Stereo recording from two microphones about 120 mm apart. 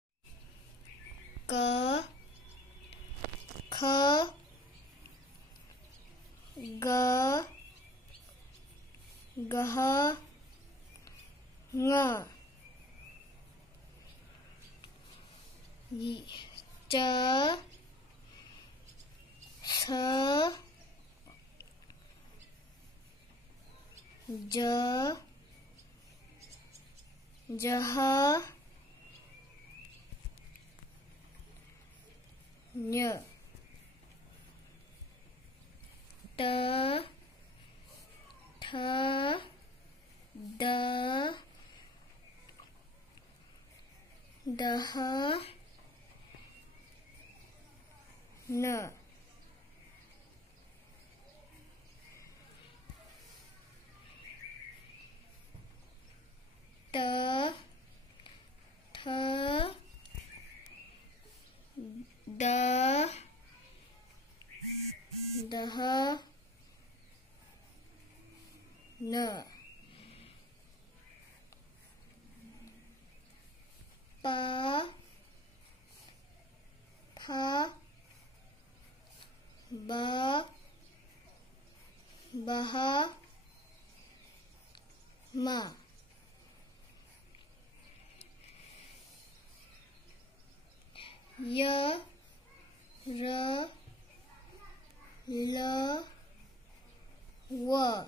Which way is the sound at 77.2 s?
35° left (ahead or behind).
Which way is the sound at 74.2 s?
45° left (ahead or behind).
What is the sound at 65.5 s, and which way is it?
Speech, 35° left (ahead or behind).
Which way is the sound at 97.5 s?
35° left (ahead or behind).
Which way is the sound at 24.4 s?
35° left (ahead or behind).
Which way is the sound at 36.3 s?
50° left (ahead or behind).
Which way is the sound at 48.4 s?
25° left (ahead or behind).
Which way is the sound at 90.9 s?
45° left (ahead or behind).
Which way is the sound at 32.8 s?
25° left (ahead or behind).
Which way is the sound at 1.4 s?
60° left (ahead or behind).